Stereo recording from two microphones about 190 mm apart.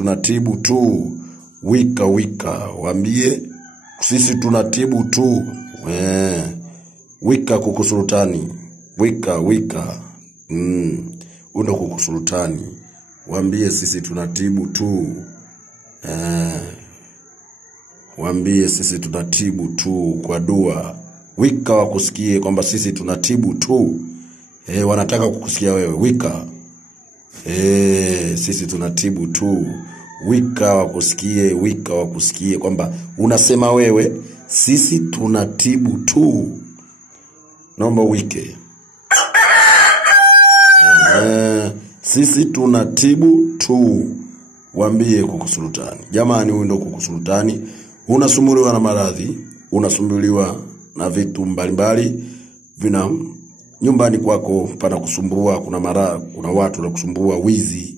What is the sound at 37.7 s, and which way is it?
A man's voice, 5° left (ahead or behind).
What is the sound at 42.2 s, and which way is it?
A man's voice, 5° right (ahead or behind).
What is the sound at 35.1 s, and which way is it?
Speech, 5° right (ahead or behind).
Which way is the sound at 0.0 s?
5° right (ahead or behind).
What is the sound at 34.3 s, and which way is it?
A man's voice, 50° right (ahead or behind).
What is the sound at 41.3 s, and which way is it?
Dog, 5° right (ahead or behind).